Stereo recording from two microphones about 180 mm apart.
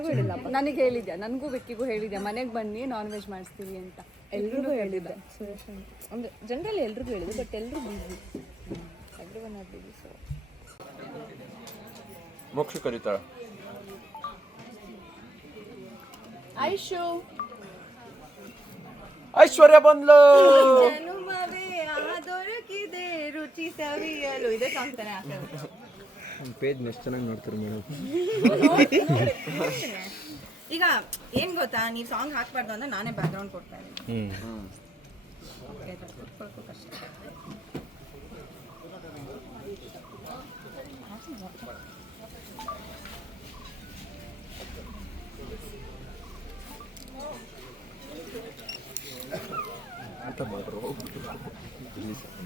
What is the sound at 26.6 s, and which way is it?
Speech, 55° left (ahead or behind).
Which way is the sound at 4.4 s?
Centre (ahead or behind).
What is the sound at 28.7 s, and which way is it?
Speech, 55° right (ahead or behind).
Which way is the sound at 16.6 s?
30° right (ahead or behind).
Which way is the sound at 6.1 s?
20° right (ahead or behind).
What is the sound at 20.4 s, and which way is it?
Speech, 25° right (ahead or behind).